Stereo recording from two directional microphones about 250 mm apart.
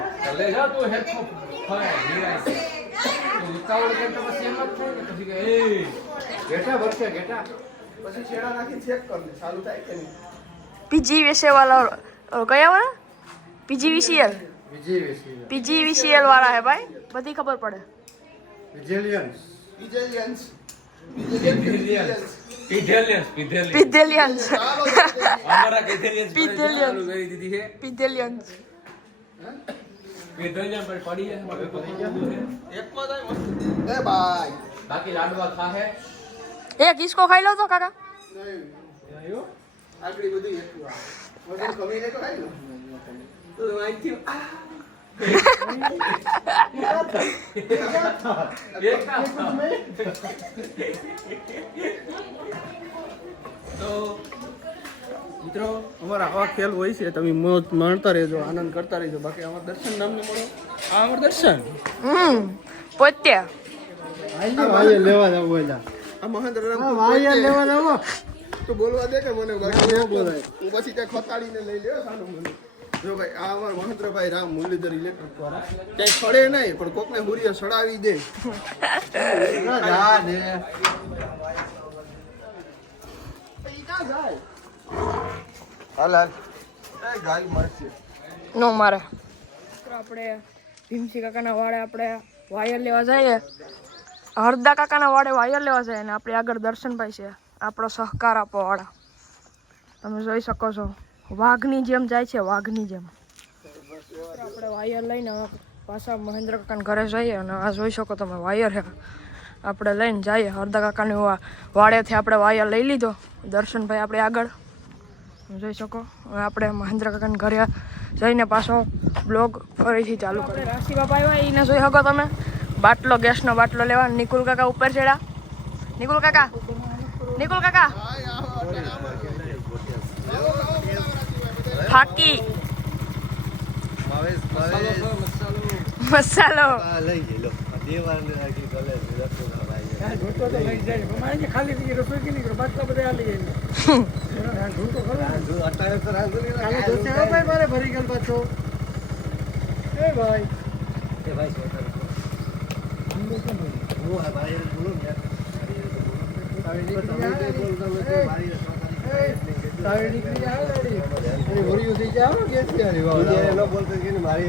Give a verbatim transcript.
લેજો તું હેઠો ફાય નિરાય તો ઉતાવળ કરતા પછી એમ જ થાય ને પછી કે એ ઘેટા ભરશે ઘેટા પછી છેડા નાખી ચેક કર લે ચાલુ થાય કે નહીં પીજીવીસીએલ વાળા કયા વાળા પીજીવીસીએલ પીજીવીસીએલ પીજીવીસીએલ વાળા હે ભાઈ બધી ખબર પડે વિજિલિયન્સ વિજિલિયન્સ વિજિલિયન્સ પીધેલિયન્સ પીધેલિયન્સ પીધેલિયન્સ અમારા પીધેલિયન્સ પીધેલિયન્સ કરી દીધી છે પીધેલિયન્સ પીધેલિયન્સ પર પડી છે હવે પડી ગયા એકમાં થાય મસ્ત એ ભાઈ બાકી લાડવા ખાહે એક ઈસકો ખાઈ લો તો કાકા નહીં આયો આગળી બધી એકું આવે વજન કમી ને તો ખાઈ લો તો આઈથી આ તો મિત્રો અમારા આવા ખેલ હોય છે તમે મોજ માણતા રહેજો આનંદ કરતા રહેજો બાકી અમાર દર્શન નામને મળો આ અમાર દર્શન હમ પોતે આઈ ભાઈ લેવા જાવ બોલા આ મહેન્દ્રરામ તો ભાઈ લેવા જાવ તો બોલવા દે કે મને બાકી ન બોલાય હું પછી તે ખતાડીને લઈ લ્યો સાનો મને જો ભાઈ આ અમાર મહેન્દ્રભાઈ રામ મુરલીધર ઇલેક્ટ્રિક દ્વારા ક્યાંય છડે નહીં પણ કોકને હુરિયા સડાવી દે જા દે ઈ કા જાય હાલ હાલ એ ગાય મારશે નો મારે આપણે ભીમસી કાકાના વાડે આપણે વાયર લેવા જઈએ હરદા કાકાના વાડે વાયર લેવા જઈએ અને આપણે આગળ દર્શનભાઈ છે આપણો સહકાર આપવા વાળા તમે જોઈ શકો છો વાઘની જેમ જાય છે વાઘની જેમ આપણે વાયર લઈને પાછા મહેન્દ્ર કાકાના ઘરે જઈએ અને આ જોઈ શકો તમે વાયર છે આપણે લઈને જઈએ હરદા કાકાની વાડેથી આપણે વાયર લઈ લીધો દર્શનભાઈ આપણે આગળ જોઈ શકો હવે આપણે મહેન્દ્ર કાકાના ઘરે જઈને પાછો બ્લોગ ફરીથી ચાલુ કરીએ રાશિ બાપા આવ્યા એને જોઈ શકો તમે બાટલો ગેસનો બાટલો લેવા નિકુલ કાકા ઉપર ચડ્યા નિકુલ કાકા નિકુલ કાકા ફાકી મસાલો લઈ ગયેલો દેવાને રાખી ગલે ઢોટો તો લઈ જાય મારે ખાલી પી રસોઈ કે નહીં બાટલા બધા લઈ જાય ઢોટો કરો અટાયો તો રાંધો ને આલે દોચા ભાઈ મારે ભરી ગલ પાછો એ ભાઈ એ ભાઈ સોતા અંદો તો ઓ આ ભાઈ બોલો યાર તારી બોલતો તો ભાઈ તારી નીકળી આવે રે એ ભરીઓ થઈ જાવ કે ત્યારે વાવ એનો બોલતો કે મારી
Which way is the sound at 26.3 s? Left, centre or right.
Centre.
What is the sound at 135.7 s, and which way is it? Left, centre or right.
Speech, centre.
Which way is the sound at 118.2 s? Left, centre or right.
Centre.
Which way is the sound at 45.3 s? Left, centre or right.
Centre.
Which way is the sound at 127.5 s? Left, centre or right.
Centre.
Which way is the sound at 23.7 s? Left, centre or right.
Centre.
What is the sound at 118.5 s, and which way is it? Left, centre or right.
Speech, centre.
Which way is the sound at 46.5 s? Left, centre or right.
Centre.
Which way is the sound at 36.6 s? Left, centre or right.
Centre.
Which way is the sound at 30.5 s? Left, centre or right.
Centre.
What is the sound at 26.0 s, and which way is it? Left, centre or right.
A man's voice, left.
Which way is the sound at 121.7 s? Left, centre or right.
Centre.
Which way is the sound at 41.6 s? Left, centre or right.
Centre.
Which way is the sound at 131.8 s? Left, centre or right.
Centre.